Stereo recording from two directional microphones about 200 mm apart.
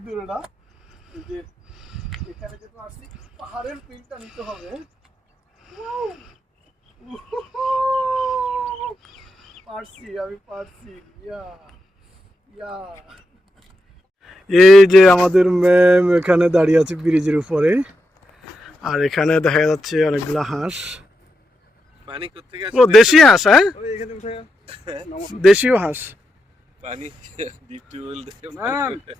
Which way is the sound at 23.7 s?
35° left (ahead or behind).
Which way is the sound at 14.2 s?
Centre (ahead or behind).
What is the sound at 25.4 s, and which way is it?
Speech, 5° right (ahead or behind).